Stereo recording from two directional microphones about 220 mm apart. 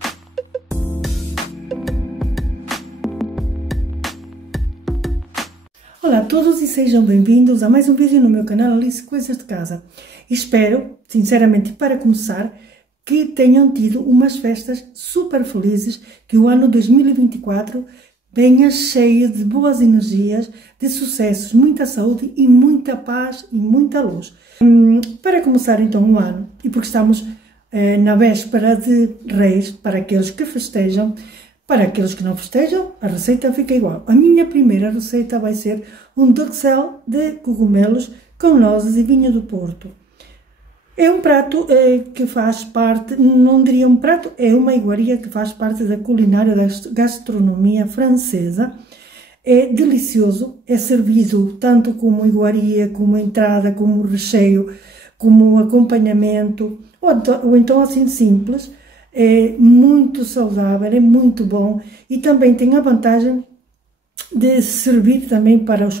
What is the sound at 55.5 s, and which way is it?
Speech, 45° right (ahead or behind).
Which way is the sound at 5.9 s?
45° right (ahead or behind).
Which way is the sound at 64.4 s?
50° right (ahead or behind).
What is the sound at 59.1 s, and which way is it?
Speech, 45° right (ahead or behind).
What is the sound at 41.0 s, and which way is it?
Speech, 45° right (ahead or behind).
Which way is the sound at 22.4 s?
45° right (ahead or behind).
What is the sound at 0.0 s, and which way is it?
Music, centre (ahead or behind).